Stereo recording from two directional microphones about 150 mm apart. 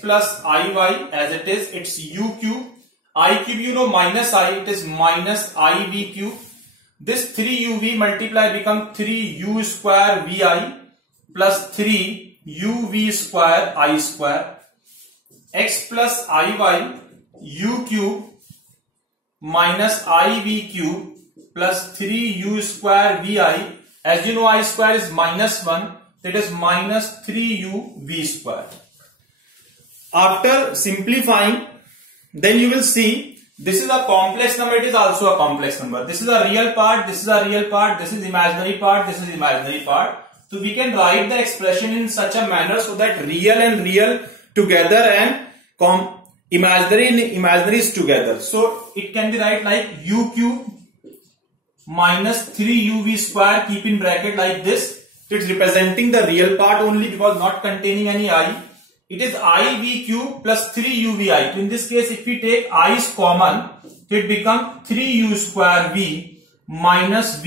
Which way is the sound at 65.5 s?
20° right (ahead or behind).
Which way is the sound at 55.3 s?
85° right.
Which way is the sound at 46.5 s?
80° right.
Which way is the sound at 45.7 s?
90° right.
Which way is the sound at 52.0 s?
25° right (ahead or behind).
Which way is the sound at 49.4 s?
25° right (ahead or behind).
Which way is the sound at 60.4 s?
25° right (ahead or behind).